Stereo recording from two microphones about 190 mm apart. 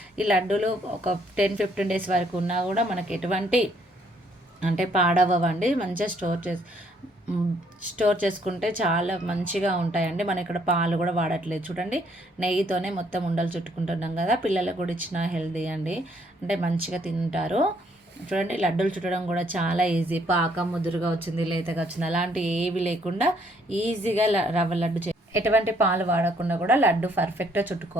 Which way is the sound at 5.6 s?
45° right (ahead or behind).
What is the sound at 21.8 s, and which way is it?
Speech, 5° right (ahead or behind).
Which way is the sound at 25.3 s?
10° right (ahead or behind).